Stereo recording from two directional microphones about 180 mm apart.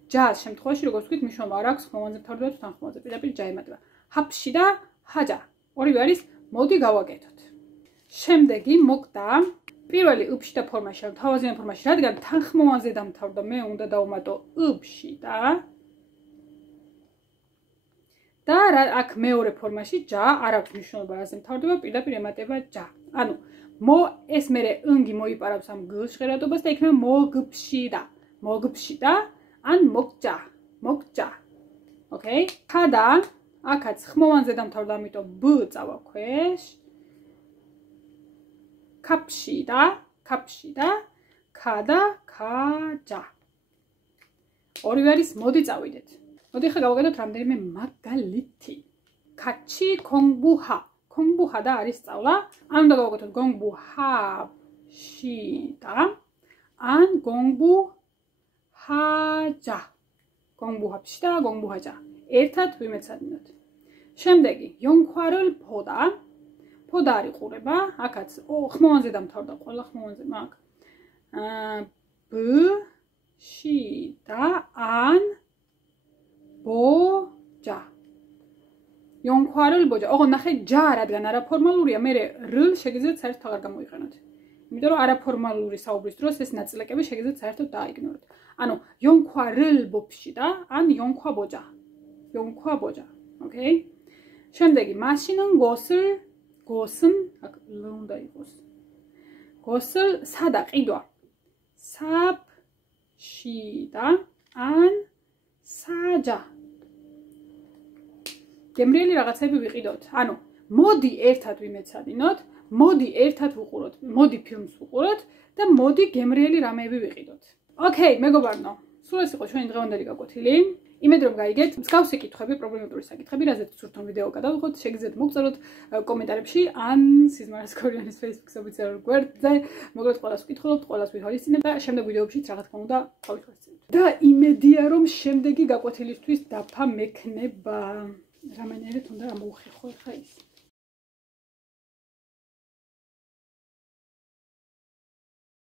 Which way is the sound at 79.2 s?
15° left (ahead or behind).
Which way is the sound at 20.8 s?
10° left (ahead or behind).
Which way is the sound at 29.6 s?
10° left (ahead or behind).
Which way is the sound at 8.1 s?
15° left (ahead or behind).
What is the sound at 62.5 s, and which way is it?
A woman's voice, 10° left (ahead or behind).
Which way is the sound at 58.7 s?
10° left (ahead or behind).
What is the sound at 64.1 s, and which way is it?
A woman's voice, 15° left (ahead or behind).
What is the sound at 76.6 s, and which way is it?
A woman's voice, 15° left (ahead or behind).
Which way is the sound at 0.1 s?
10° left (ahead or behind).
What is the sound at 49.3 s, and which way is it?
Speech, 15° left (ahead or behind).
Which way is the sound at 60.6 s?
10° left (ahead or behind).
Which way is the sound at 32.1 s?
15° left (ahead or behind).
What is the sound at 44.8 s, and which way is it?
Speech, 10° left (ahead or behind).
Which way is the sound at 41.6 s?
15° left (ahead or behind).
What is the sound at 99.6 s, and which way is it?
A woman's voice, 15° left (ahead or behind).